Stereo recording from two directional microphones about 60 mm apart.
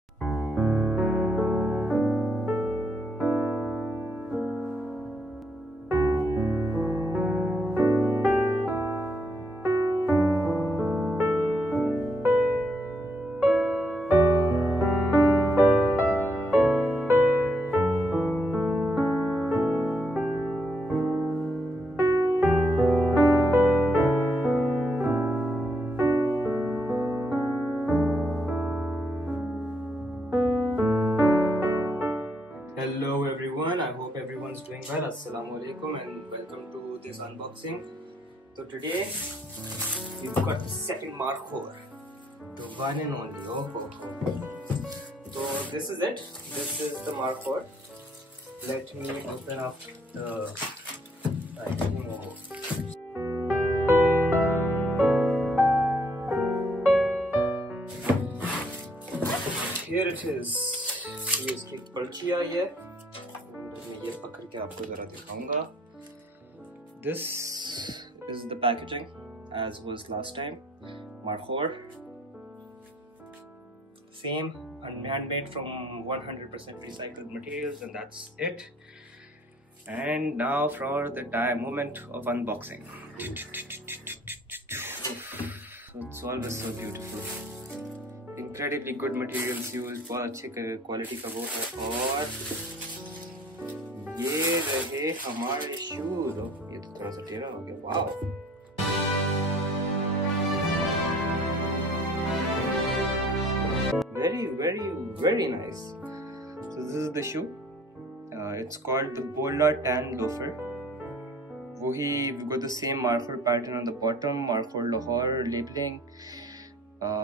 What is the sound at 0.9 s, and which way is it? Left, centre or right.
Music, right.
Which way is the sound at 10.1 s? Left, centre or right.
Right.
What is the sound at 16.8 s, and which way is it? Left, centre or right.
Music, right.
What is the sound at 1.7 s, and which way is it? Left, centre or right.
Music, centre.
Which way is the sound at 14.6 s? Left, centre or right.
Right.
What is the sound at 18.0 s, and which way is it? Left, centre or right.
Music, centre.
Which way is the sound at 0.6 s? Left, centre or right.
Centre.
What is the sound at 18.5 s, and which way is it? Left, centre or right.
Music, right.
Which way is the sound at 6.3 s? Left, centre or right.
Right.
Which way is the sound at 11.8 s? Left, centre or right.
Right.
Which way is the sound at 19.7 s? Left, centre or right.
Centre.